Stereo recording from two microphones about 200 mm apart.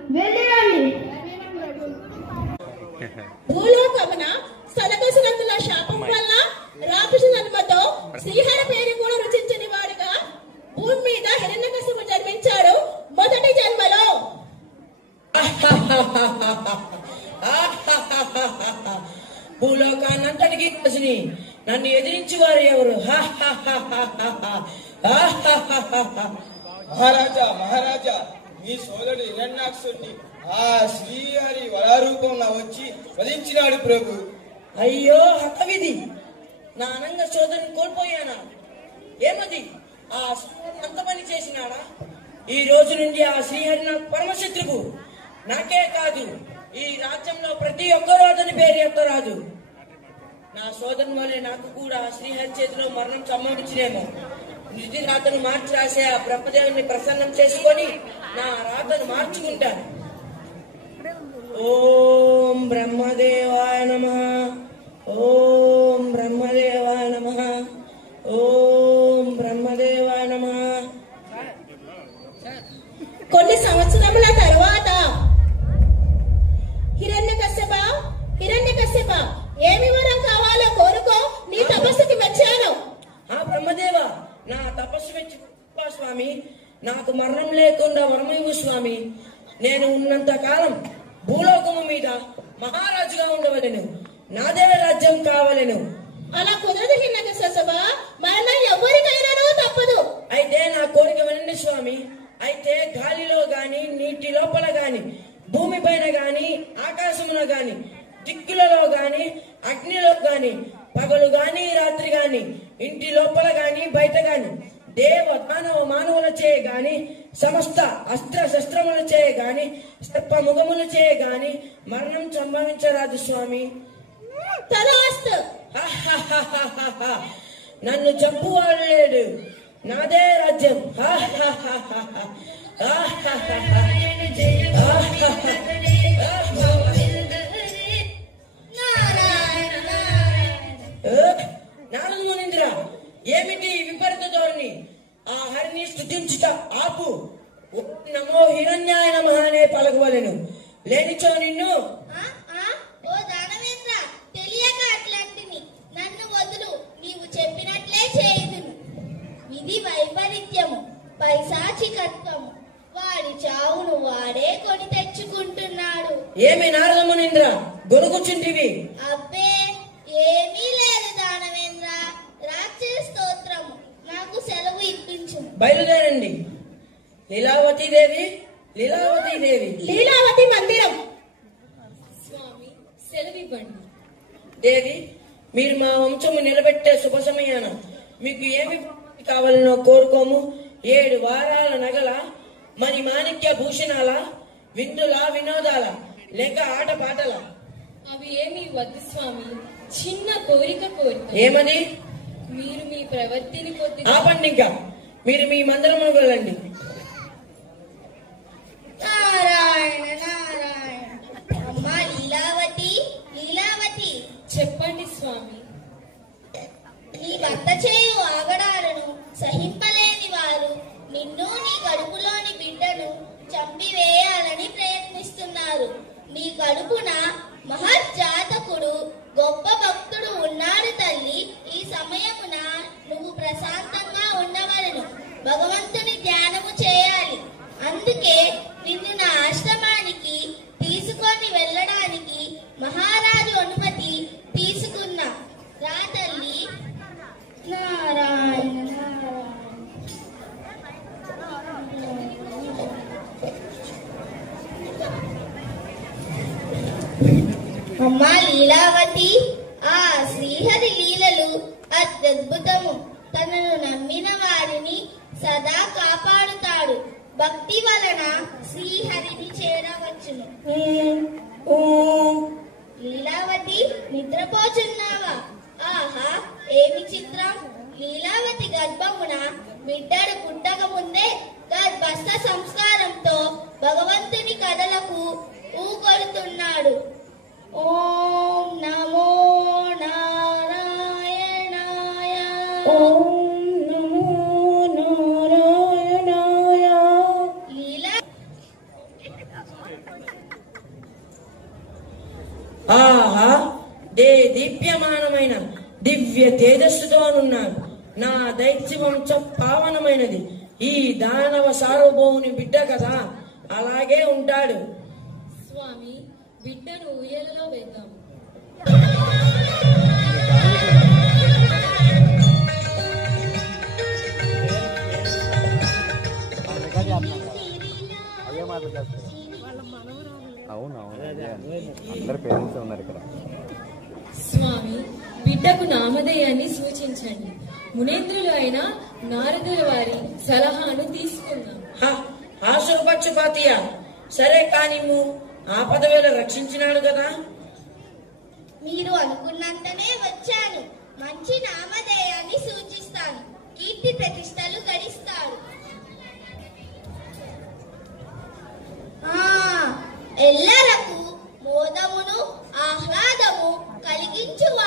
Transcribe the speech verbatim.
భూలోకమున సనకసునందుల శాపం వల్ల రాక్షస జన్మతో శ్రీహర పేరు కూడా రుచించని వాడుగా భూమి మీద హిరణ్యకశిపుడు జన్మించాడు మొదటి జన్మలో. భూలోకాన్నంతటికి కసిని నన్ను ఎదిరించి వారు ఎవరు? మహారాజా మహారాజా మీ సోదరుడు హిరణ్యాక్షుడిని ఆ శ్రీహరి వరారూపంలో వచ్చి వధించినాడు ప్రభు. అయ్యో హతవిధి, నా అనంగ సోదరుని కోల్పోయానా? ఏమది ఆ అంత పని చేసినాడా? ఈ రోజు నుండి ఆ శ్రీహరి నాకు పరమశత్రువు. నాకే కాదు, ఈ రాజ్యంలో ప్రతి ఒక్కరూ అతని పేరు ఎత్తరాదు. నా సోదరుని వల్లే నాకు కూడా శ్రీహరి చేతిలో మరణం సంభవించినేమో. నిధి రాతను మార్చి రాసే ఆ బ్రహ్మదేవుని ప్రసన్నం చేసుకొని నా రాతను మార్చుకుంటాను. ఓం బ్రహ్మదేవాయ నమః. ఓం బ్రహ్మదేవాయ నమః. ఓం బ్రహ్మదేవాయ నమః. కొన్ని సంవత్సరముల తరువాత హిరణ్యకశ్యప హిరణ్యకశ్యప ఏమి వరం కావాలో కోరుకో, నీ తపస్సుకి మెచ్చాను. ఆ బ్రహ్మదేవ, నా తపస్సు మెచ్చి స్వామి, నాకు మరణం లేకుండా వరమివ్వు స్వామి. నేను ఉన్నంత కాలం భూలోకము మీద మహారాజుగా ఉండవలెను. నాదే రాజ్యం కావలెను. అలా కుదరదు హిరణ్యకశ్యప, మరణం ఎవరికైనా తప్పదు. అయితే నా కోరిక వినండి స్వామి. అయితే గాలిలో గాని, నీటి లోపల గాని, భూమి పైన గాని, ఆకాశములో గాని, దిక్కులలో గాని, అగ్నిలో గాని, పగలు గాని రాత్రి గాని, ఇంటి లోపల గాని బయట గాని, దేవ దానవ మానవుల చేయ గాని, సమస్త అస్త్ర శస్త్రముల చేయ గాని, సర్ప ముఖముల చేయ గాని మరణం సంభవించరాదు స్వామి. నన్ను చంపువాడు లేడు. నాదే రాజ్యం. నాలుగు మునింద్ర, ఏమిటి విపరీత ధోరణి? ఆ హరిని స్తుతించుట ఆపు. నమో హిరణ్యాయ నమః అనే పలకవలెను. లేనిచో నిన్ను. ఓ దానవేంద్ర, తెలియక అట్లాంటిని. నన్ను వదులు, నీవు చెప్పినట్లే చేయుదును. ఇది వైపరీత్యము, పైశాచికత్వము. వాడి చావును వాడే కొని తెచ్చుకుంటున్నాడు. ఏమి నారద మునీంద్ర గొనుగుచుంటివి? అబ్బే ఏమీ లేదు దానవేంద్ర. రాక్షస స్తోత్రము నాకు సెలవు ఇప్పించు. బయలుదేరండి. లీలావతి దేవి లీలావతి దేవి లీలావతి మందిరం. స్వామి సెలవు ఇవ్వండి. దేవి, మీరు మా వంశము నిలబెట్టే శుభ సమయాన మీకు ఏమి కావాలనో కోరుకోము. ఏడు వారాల నగల, మరి మాణిక్య భూషణాల, విందుల వినోదాల, లేక ఆట పాటల? అవి ఏమి వద్దు స్వామి, చిన్న కోరిక కోరిక. ఏమని? మీరు మీ ప్రవర్తిని కొద్ది ఆపండి. ఇంకా మీరు మీ మందిరమును వెళ్ళండి. నారాయణ నారాయణ. అమ్మా లీలావతి, లీలావతి చెప్పండి స్వామి. నీ భర్త చేయు ఆగడాలను సహింపలేని వారు నిన్ను, నీ కడుపులోని బిడ్డను చంపివేయాలని ప్రయత్నిస్తున్నారు. నీ కడుపున మహర్జాతకుడు, గొప్ప భక్తుడు ఉన్నాడు తల్లి. ఈ సమయమున నువ్వు ప్రశాంతంగా ఉండవలను, భగవంతుని ధ్యానము చేయాలి. అందుకే నిన్ను నా ఆశ్రమానికి తీసుకొని వెళ్ళడానికి మహారాజు అనుమతి తీసుకున్నా. రా తల్లి. నారాయణ నారాయణ. అమ్మా లీలావతి, ఆ శ్రీహరి లీలలు అత్యద్భుతము. తనను నమ్మిన వారిని సదా కాపాడుతాడు. భక్తి వలన శ్రీహరిని చేరవచ్చును. లీలావతి, నిద్రపోచున్నావా? ఆహా, ఏమి చిత్రం! లీలావతి గర్భమున బిడ్డడు పుట్టక ముందే గర్భస్థ సంస్కారంతో భగవంతుని కథలకు ఊకొడుతున్నాడు. ఓం నమో నారాయణాయ. ఓం నమో నారాయణాయ. లీలా ఆహా, దే దీప్యమానమైన దివ్య తేజస్సుతోనున్నాడు. నా దైత్య వంశం పావనమైనది. ఈ దానవ సార్వభౌముని బిడ్డ కదా, అలాగే ఉంటాడు. స్వామి, బిడ్డను ఊయలలో వేద్దాం. స్వామి, బిడ్డకు నామధేయాన్ని సూచించండి. మునేంద్రులు అయిన నారదుల వారి సలహాను తీసుకున్నాం. ఆశుపక్షపాతియా? సరే కానిమ్ము. ఆ పదవేళ రక్షించినాడు కదా. మీరు అనుకున్నంతనే వచ్చాను. మంచి నామధేయాన్ని సూచిస్తాను. కీర్తి ప్రతిష్టలు గడిస్తాడు. ఎల్లరకు మోదమును ఆహ్లాదము కలిగించు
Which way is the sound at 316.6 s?
60° right (ahead or behind).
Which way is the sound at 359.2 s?
60° right (ahead or behind).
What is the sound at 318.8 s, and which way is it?
Music, 65° right (ahead or behind).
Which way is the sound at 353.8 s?
60° right (ahead or behind).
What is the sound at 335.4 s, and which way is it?
A woman's voice, 60° right (ahead or behind).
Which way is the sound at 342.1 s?
60° right (ahead or behind).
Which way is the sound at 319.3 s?
60° right (ahead or behind).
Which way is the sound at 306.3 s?
60° right (ahead or behind).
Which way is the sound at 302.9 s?
60° right (ahead or behind).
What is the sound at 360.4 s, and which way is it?
A man's voice, 60° right (ahead or behind).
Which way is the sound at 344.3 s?
60° right (ahead or behind).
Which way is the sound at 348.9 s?
60° right (ahead or behind).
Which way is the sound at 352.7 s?
60° right (ahead or behind).